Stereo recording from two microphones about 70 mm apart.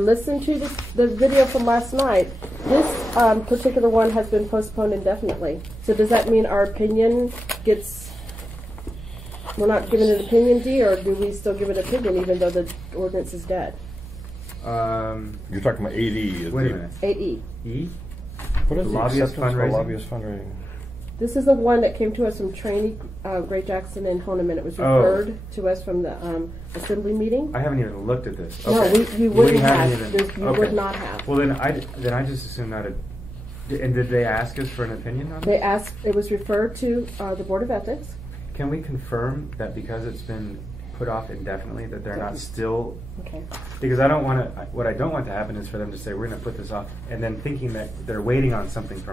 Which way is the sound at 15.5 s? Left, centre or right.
Centre.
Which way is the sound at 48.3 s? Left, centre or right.
Left.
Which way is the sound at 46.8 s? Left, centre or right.
Left.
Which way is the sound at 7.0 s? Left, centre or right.
Right.